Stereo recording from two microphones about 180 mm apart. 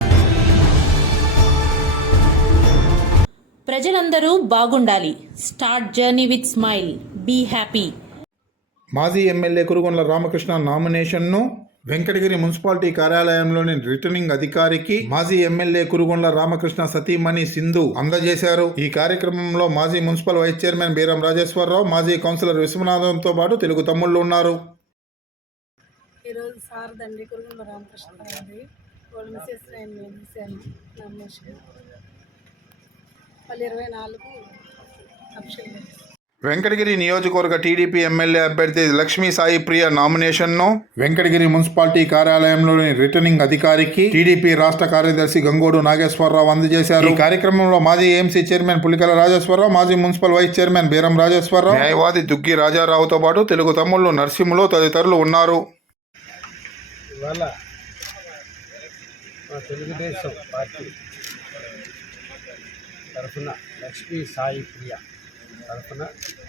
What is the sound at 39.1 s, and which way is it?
A man's voice, centre (ahead or behind).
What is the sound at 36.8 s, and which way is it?
Speech, centre (ahead or behind).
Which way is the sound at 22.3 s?
15° right (ahead or behind).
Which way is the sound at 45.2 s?
5° right (ahead or behind).